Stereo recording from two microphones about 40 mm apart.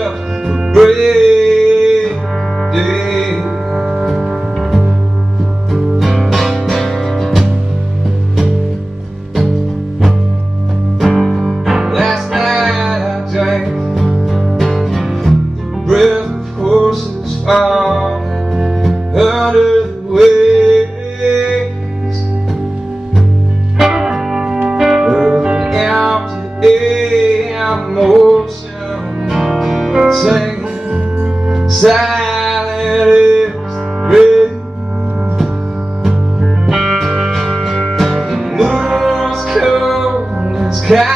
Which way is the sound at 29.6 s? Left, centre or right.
Centre.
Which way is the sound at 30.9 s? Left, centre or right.
Centre.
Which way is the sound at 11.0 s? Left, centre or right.
Centre.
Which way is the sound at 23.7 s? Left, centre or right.
Centre.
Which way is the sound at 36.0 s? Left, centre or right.
Centre.